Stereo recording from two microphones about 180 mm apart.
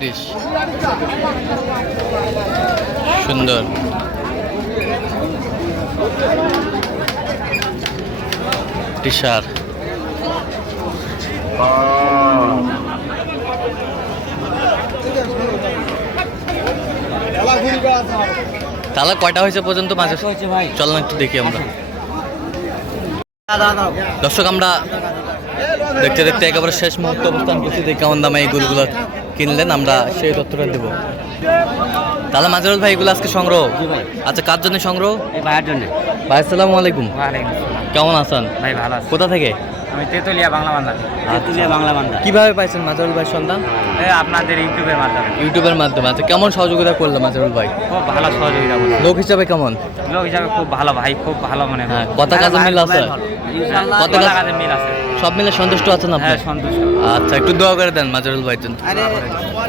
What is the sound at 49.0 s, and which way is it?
Speech, 30° left (ahead or behind).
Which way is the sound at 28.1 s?
5° right (ahead or behind).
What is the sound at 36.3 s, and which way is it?
A man's voice, 10° right (ahead or behind).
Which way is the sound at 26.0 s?
5° right (ahead or behind).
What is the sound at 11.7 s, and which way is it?
Moo, 25° right (ahead or behind).